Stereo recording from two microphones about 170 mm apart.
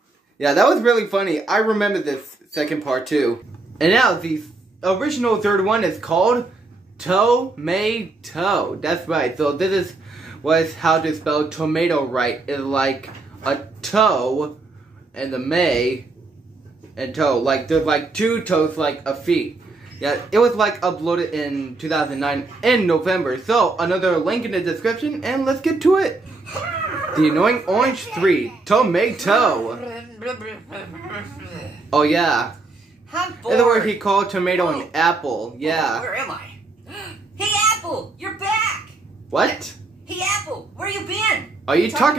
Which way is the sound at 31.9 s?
Centre (ahead or behind).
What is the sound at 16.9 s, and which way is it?
Speech, centre (ahead or behind).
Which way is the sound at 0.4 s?
Centre (ahead or behind).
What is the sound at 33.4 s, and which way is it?
A man's voice, centre (ahead or behind).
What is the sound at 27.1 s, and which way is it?
A man's voice, centre (ahead or behind).